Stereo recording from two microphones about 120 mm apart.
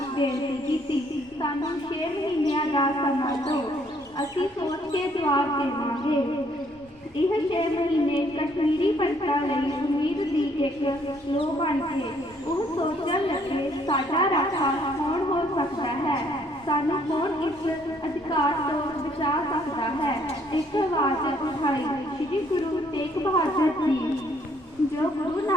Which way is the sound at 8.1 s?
45° left (ahead or behind).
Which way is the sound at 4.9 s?
40° left (ahead or behind).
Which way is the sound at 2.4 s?
40° left (ahead or behind).